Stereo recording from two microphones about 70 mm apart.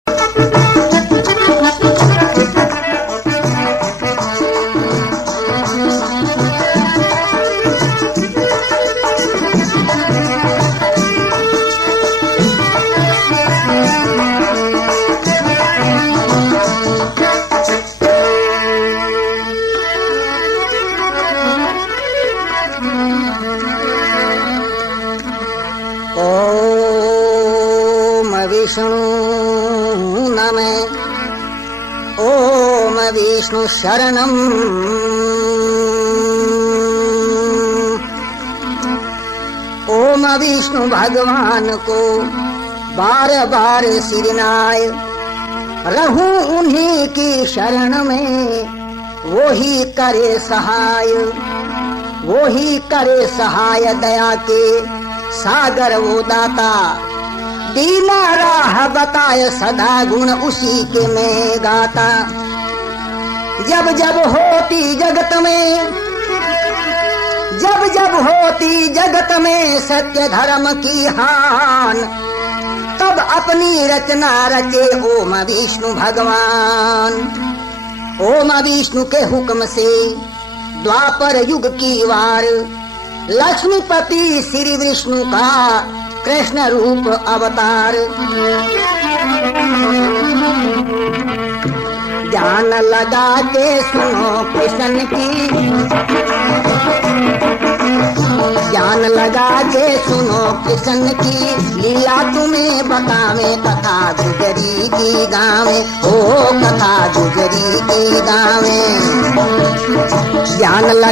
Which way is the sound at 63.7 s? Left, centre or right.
Left.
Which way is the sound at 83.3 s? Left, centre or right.
Left.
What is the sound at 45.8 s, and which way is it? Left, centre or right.
Speech, left.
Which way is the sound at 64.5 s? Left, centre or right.
Left.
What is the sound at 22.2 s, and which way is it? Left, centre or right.
Music, left.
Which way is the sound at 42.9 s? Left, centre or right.
Left.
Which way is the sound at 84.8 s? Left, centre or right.
Left.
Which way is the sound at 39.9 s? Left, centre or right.
Left.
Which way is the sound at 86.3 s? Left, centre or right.
Left.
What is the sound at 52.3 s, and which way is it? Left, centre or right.
A man's voice, left.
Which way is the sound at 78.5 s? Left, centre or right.
Left.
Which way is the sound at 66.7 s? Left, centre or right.
Left.